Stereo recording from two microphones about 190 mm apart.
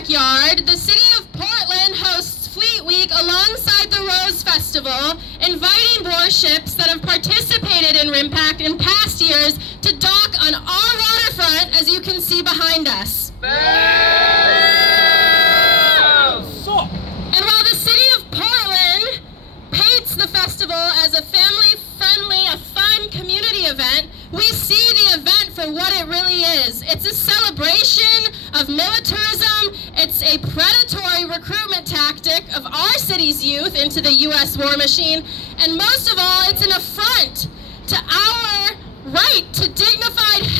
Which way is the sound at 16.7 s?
60° left (ahead or behind).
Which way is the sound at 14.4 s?
50° left (ahead or behind).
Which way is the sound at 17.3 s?
15° right (ahead or behind).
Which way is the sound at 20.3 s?
15° right (ahead or behind).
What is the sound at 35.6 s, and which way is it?
Speech, centre (ahead or behind).